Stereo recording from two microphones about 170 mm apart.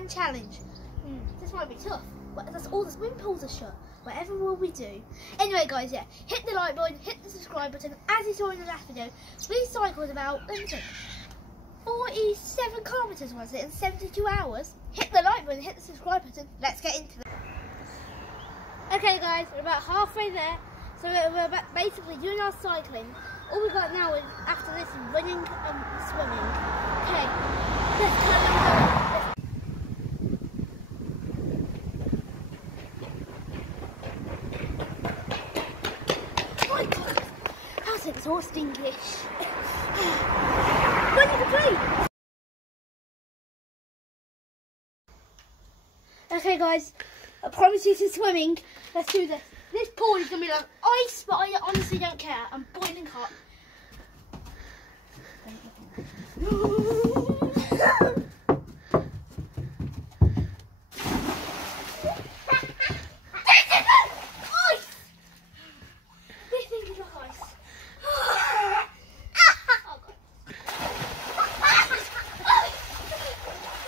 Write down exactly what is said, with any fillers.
challenge. Mm, this might be tough, but that's all the swimming pools are shut. Whatever will we do? Anyway, guys, yeah, hit the like button, hit the subscribe button. As you saw in the last video, we cycled about, let me think, forty-seven kilometres was it in seventy-two hours. Hit the like button, hit the subscribe button. Let's get into it. Okay, guys, we're about halfway there. So we're about basically doing our cycling. All we got now is after this running and swimming. Okay, let's go. Exhausting-ish. Running complete. Okay, guys, I promise you some swimming. Let's do this. This pool is gonna be like ice, but I honestly don't care. I'm boiling hot.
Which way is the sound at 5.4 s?
Centre (ahead or behind).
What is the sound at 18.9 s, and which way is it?
Speech, 10° left (ahead or behind).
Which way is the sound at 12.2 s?
25° left (ahead or behind).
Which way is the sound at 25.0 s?
20° right (ahead or behind).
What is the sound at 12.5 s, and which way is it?
A woman's voice, 5° left (ahead or behind).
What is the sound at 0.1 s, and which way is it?
A woman's voice, centre (ahead or behind).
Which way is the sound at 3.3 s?
30° left (ahead or behind).